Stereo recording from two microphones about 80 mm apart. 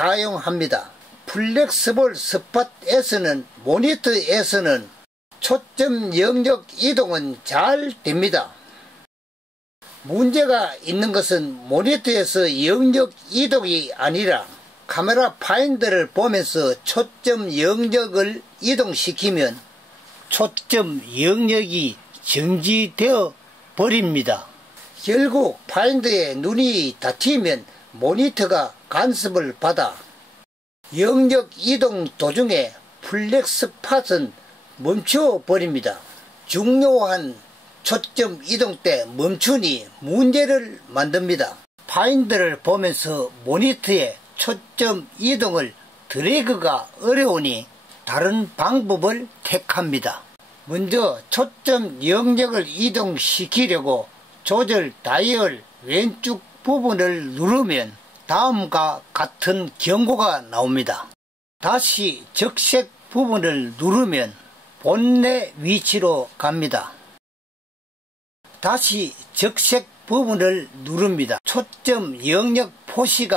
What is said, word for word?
사용합니다. 플렉스블 스팟에서는 모니터에서는 초점 영역 이동은 잘 됩니다. 문제가 있는 것은 모니터에서 영역 이동이 아니라 카메라 파인더를 보면서 초점 영역을 이동시키면 초점 영역이 정지되어 버립니다. 결국 파인더에 눈이 닫히면 모니터가 간섭을 받아 영역 이동 도중에 플렉스팟은 멈춰 버립니다. 중요한 초점 이동 때 멈추니 문제를 만듭니다. 파인더를 보면서 모니터에 초점 이동을 드래그가 어려우니 다른 방법을 택합니다. 먼저 초점 영역을 이동시키려고 조절 다이얼 왼쪽 부분을 누르면 다음과 같은 경고가 나옵니다. 다시 적색 부분을 누르면 본네 위치로 갑니다. 다시 적색 부분을 누릅니다. 초점 영역 표시가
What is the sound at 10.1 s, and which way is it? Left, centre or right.
Speech, centre.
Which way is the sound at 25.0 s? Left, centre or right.
Centre.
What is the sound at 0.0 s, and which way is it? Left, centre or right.
Speech, centre.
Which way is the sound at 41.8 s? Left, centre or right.
Right.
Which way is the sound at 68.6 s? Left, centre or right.
Right.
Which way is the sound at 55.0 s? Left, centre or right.
Centre.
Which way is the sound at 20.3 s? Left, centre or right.
Centre.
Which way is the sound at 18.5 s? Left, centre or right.
Centre.